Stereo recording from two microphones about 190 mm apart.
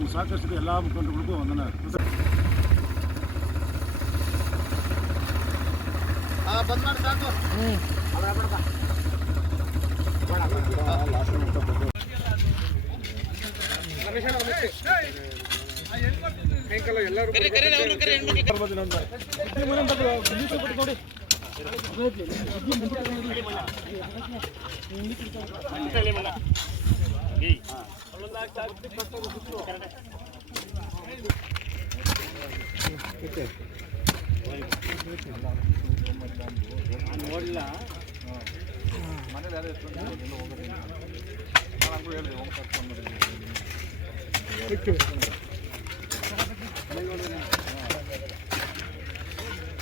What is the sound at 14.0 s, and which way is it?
Speech, 55° right (ahead or behind).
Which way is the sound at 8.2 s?
15° left (ahead or behind).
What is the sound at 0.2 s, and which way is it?
Speech, centre (ahead or behind).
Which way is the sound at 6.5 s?
Centre (ahead or behind).